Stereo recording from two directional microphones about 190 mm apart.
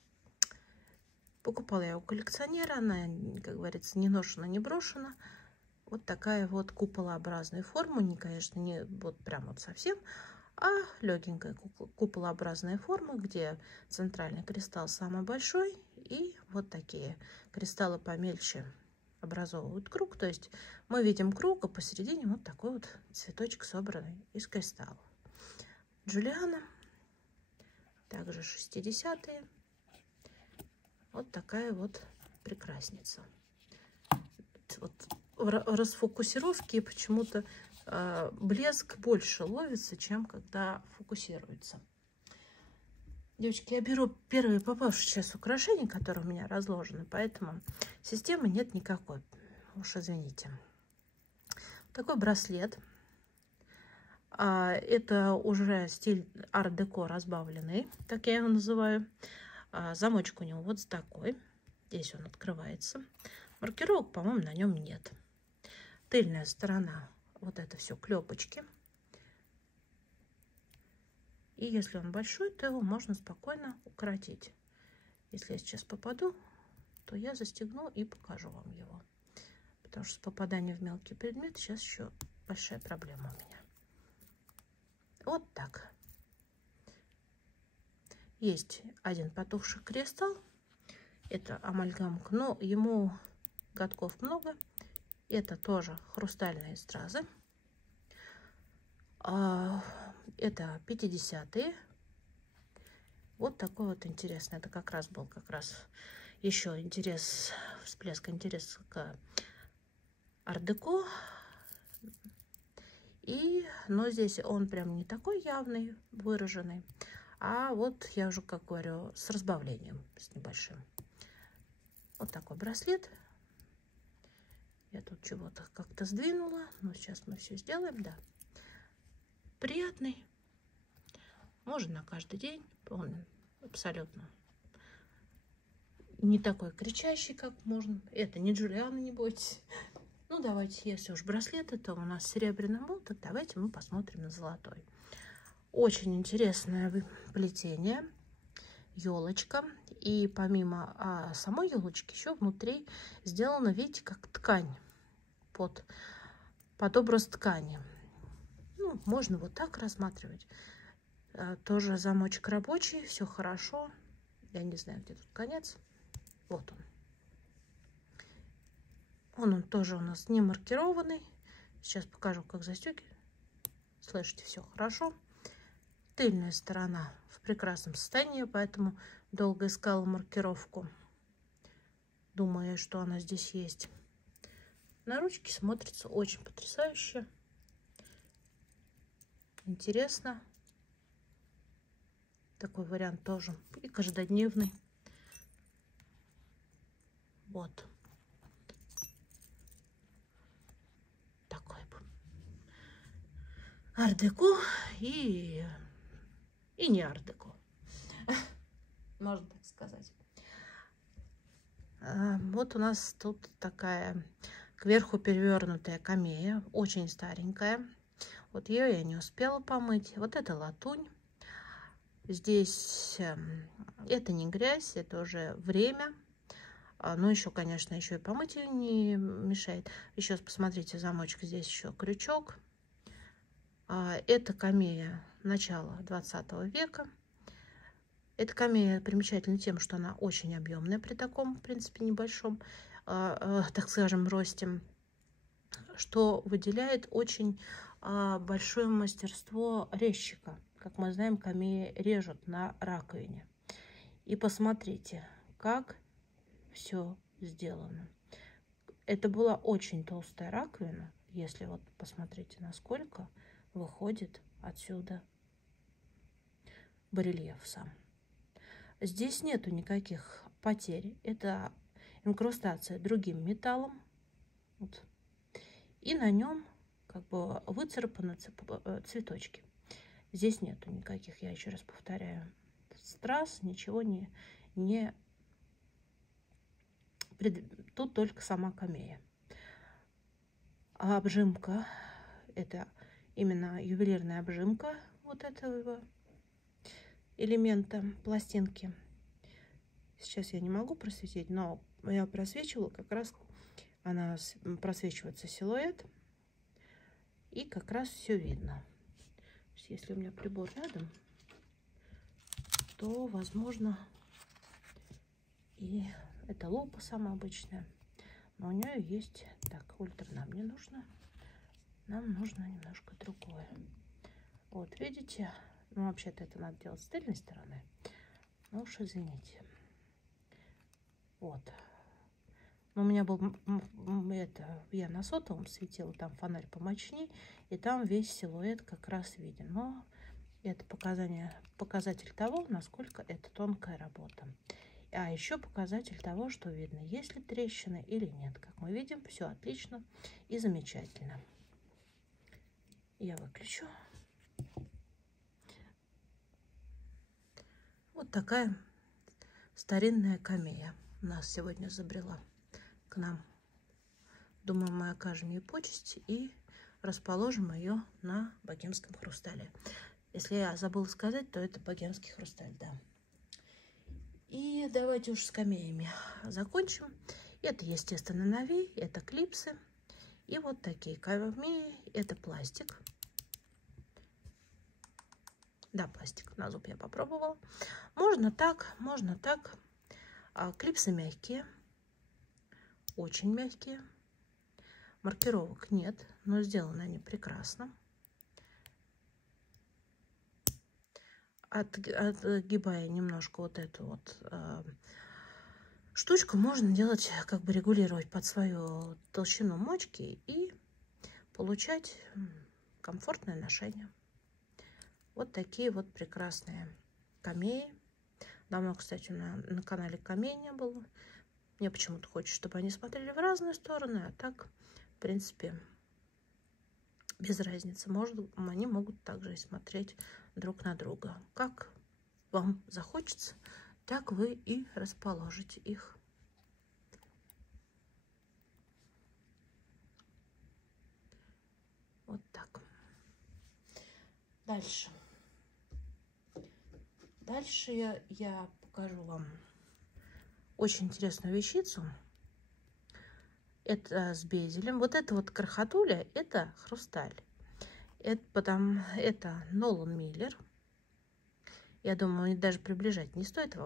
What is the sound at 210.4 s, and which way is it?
Whispering, 20° left (ahead or behind).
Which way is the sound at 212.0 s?
15° left (ahead or behind).